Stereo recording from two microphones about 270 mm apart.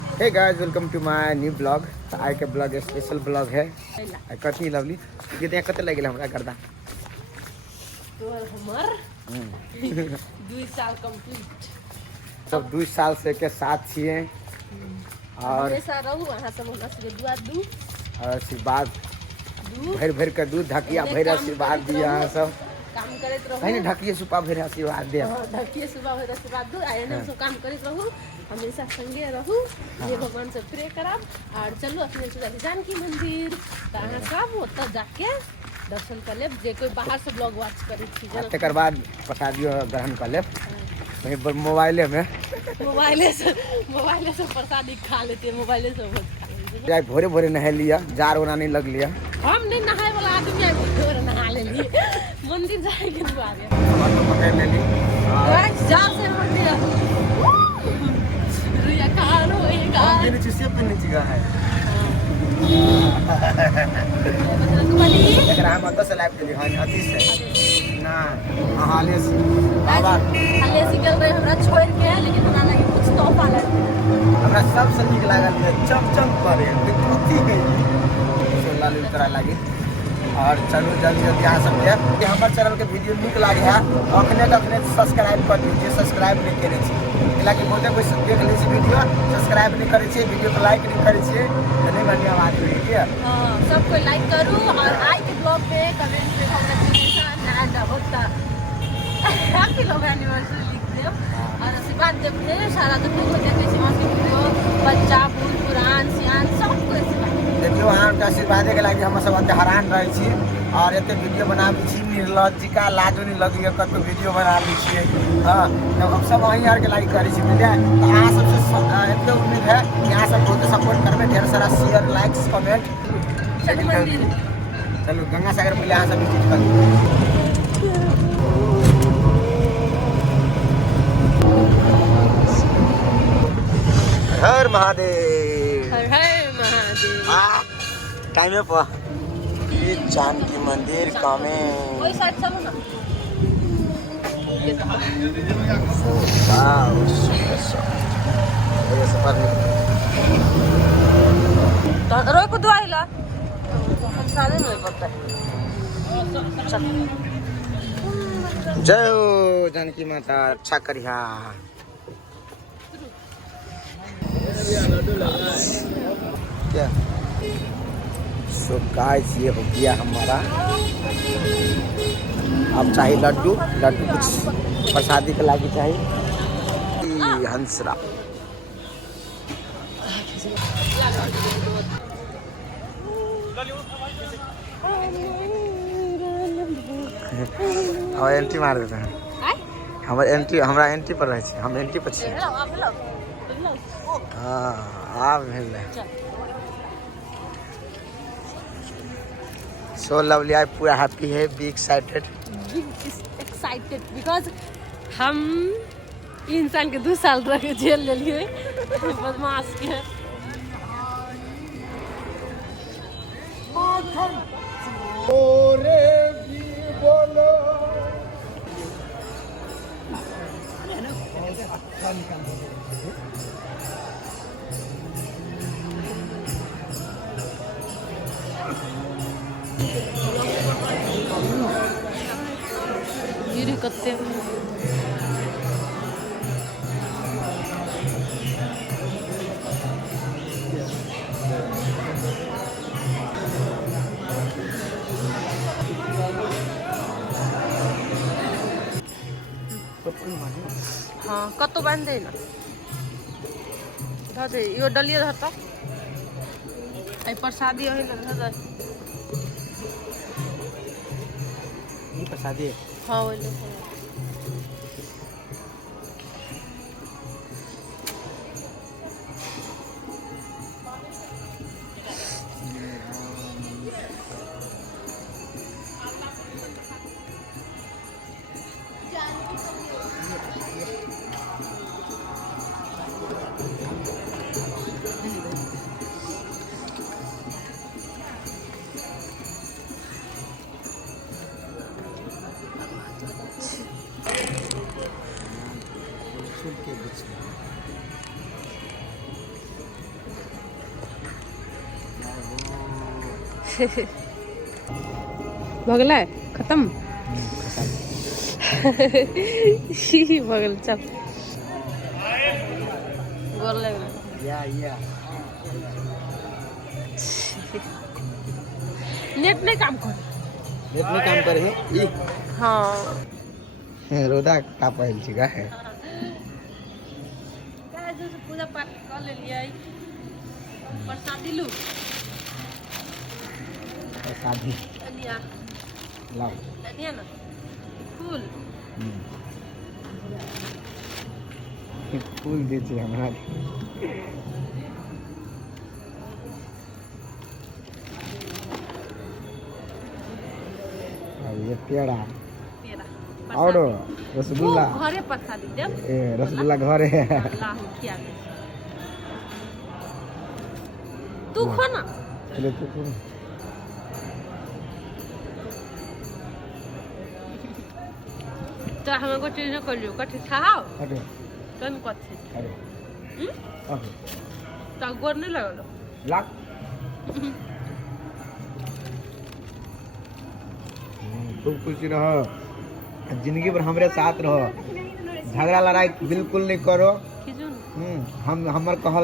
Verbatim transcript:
Hey guys, welcome to my new blog. आइ के blog special blog है। कथी lovely कितने कते लग गेल हमरा गर्दा तो हमर दो साल कंप्लीट। सब दो साल से के साथ छिए और हमेशा रहू अहाँ सब हमरा से दुआ दू और आशीर्वाद भर भर के दूध ढकिया भर आशीर्वाद दिया सब काम करत रहू। नहीं ढकिए सुपा भर आशीर्वाद दे। हां ढकिए सुपा भर आशीर्वाद दू आयने सब काम करत रहू, हमेशा संगे रहू। ये भगवान से प्रे करब और चलो अपने सुजाती जानकी मंदिर तहां सब ओत जाके दर्शन कर लेब। जे कोई बाहर से ब्लॉग वॉच करै छी तकर बाद प्रसादियो ग्रहण कर लेब। वही मोबाइले में मोबाइले से मोबाइले से प्रसादी खा लेते मोबाइले से जाए भोरे भोरे नहा लिया, जार ओना नहीं लग लिया। हम नहीं नहाए वाला आदमी है, भोरे नहा ले लिए मंदिर जाए के दुआरे हम तो पकड़ ले ली गाइस जार से मंदिर रुया कान होएगा ये नीचे से पे नीचे का है। एकरा हम दस लाइव के लिए हां अति से ना हाले से बाबा हाले से गल रहे हमरा छोड़ के, लेकिन हमरा लगे कुछ तोहफा ले हमरा सबसे नीक लागल है चमचम करे विभूति गई से लाल उतरा लागी। और चलो जल्दी जल्दी आ सकते हैं। हमारे चैनल के वीडियो नीक लागे है अखने अखने सब्सक्राइब कर दीजिए। सब्सक्राइब नहीं करे छी लागी बहुते कोई देख ली वीडियो सब्सक्राइब नहीं करे छी, वीडियो को लाइक नहीं करे छी तो नहीं बढ़िया बात हुई है। हां सबको लाइक करू और आई के ब्लॉग पे कमेंट पे कांग्रेचुलेशन एंड होता हैप्पी लव एनिवर्सरी लिख दे और आशीर्वाद देते सारा जो कोई देखे छी मास के वीडियो बच्चा बूढ़ पुरान सियान सबको आशीर्वाद देखियो। अहाँ के आशीर्वाद के लागि हम सब अते हैरान रहै छी और एते वीडियो बनाबी छी निर्लज्जिका लाजो नहीं लगी है कतो वीडियो बना ली छी। हां तब हम सब वहीं यार के लागि करै छी बुझलिए। तो अहाँ सब से एते उम्मीद है कि अहाँ सब बहुत सपोर्ट करबे, ढेर सारा शेयर लाइक्स कमेंट। चलो गंगा सागर पहले अहाँ सब विजिट कर हर महादेव हर हर महादेव। आ टाइम है पा ये जानकी मंदिर कामे कोई साइड चलो ना ये तो वाओ ये सफर तो रोक दो आइला हम सारे में पता है। जय हो जानकी माता अच्छा करिया। क्या सो गाइस ये हो गया हमारा। अब चाहिए लड्डू लड्डू कुछ प्रसादी के लागी चाहिए हंसरा। और एंट्री मार देते हैं हमारे एंट्री हमरा एंट्री पर रहे हम एंट्री पर छी। हाँ आप भेल So lovely. I'm पूरा happy है, be excited. Be excited because हम इंसान के दो साल तक जेल ले लिए बदमाश के. गिरी कत्ते हाँ कतो बांध दे ना धर दे यो डलिया धर तो आई प्रसादी है ना धर दे ये प्रसादी है हाँ वो लो के बीच में भगला है खत्म भगल चल गोर लग या या नेट नहीं काम कर नेट नहीं काम करे है ई हां रोदा का पहल छिका है पूजा पाठ कर ले लिया प्रसादी लू प्रसादी लिया लाओ लिया ना फूल फूल दीजिए हमारा ये पेड़ा और रसगुल्ला घरे प्रसादी दे ए रसगुल्ला घरे अल्लाह किया तू खा ना चले तू खा तो हमें को चीज कर लियो कथि खाओ अरे कन कथि अरे हम अरे तो गोर नहीं लगलो लाग खूब खुशी रहो जिंदगी भर हमारे साथ रहो झगड़ा लड़ाई बिल्कुल नहीं करो हम हमर कहल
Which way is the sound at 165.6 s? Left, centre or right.
Centre.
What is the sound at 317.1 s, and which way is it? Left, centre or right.
Music, centre.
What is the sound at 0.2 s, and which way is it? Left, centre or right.
Speech, centre.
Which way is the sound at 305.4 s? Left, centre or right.
Centre.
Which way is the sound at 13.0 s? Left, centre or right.
Centre.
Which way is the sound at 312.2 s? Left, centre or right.
Left.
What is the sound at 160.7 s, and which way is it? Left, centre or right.
Speech, centre.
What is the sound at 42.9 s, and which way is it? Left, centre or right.
A woman's voice, left.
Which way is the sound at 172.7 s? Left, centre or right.
Centre.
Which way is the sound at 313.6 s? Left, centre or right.
Centre.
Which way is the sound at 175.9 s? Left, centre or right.
Left.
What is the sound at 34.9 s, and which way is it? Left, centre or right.
Speech, centre.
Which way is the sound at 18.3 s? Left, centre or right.
Centre.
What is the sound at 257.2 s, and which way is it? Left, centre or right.
Speech, centre.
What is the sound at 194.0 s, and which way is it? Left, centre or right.
Speech, centre.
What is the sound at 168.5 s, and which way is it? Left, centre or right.
Speech, centre.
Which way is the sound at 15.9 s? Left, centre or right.
Centre.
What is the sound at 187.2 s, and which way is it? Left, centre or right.
Speech, centre.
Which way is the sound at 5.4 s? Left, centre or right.
Centre.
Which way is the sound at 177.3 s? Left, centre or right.
Centre.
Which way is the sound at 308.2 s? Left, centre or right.
Centre.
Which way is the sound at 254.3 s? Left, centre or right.
Centre.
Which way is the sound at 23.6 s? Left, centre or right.
Centre.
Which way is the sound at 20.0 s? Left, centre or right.
Centre.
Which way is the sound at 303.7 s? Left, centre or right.
Centre.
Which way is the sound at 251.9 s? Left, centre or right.
Centre.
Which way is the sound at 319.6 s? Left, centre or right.
Centre.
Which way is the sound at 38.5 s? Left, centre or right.
Centre.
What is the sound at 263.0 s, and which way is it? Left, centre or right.
Speech, centre.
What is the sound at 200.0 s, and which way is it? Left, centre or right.
Speech, centre.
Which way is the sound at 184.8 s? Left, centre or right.
Left.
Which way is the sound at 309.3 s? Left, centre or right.
Centre.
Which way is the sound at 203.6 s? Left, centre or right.
Centre.